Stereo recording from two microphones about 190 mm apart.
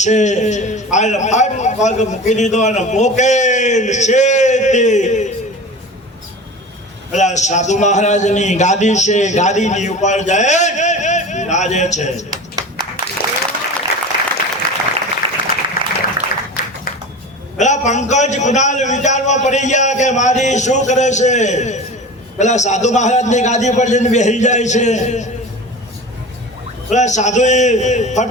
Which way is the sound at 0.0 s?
40° left (ahead or behind).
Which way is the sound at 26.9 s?
40° left (ahead or behind).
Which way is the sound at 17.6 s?
40° left (ahead or behind).